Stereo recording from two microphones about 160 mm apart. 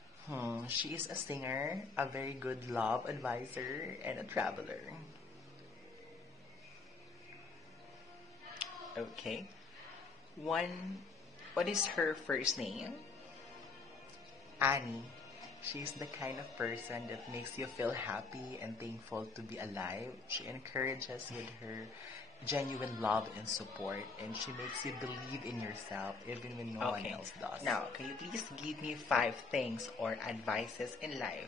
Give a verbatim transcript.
Hmm, she is a singer, a very good love advisor, and a traveler. Okay. One, what is her first name? Annie. She's the kind of person that makes you feel happy and thankful to be alive. She encourages with her genuine love and support, and she makes you believe in yourself even when no okay. one else does. Now, can you please give me five things or advices in life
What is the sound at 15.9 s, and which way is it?
Speech, 15° right (ahead or behind).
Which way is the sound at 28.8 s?
Centre (ahead or behind).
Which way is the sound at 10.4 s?
Centre (ahead or behind).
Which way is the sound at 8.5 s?
Centre (ahead or behind).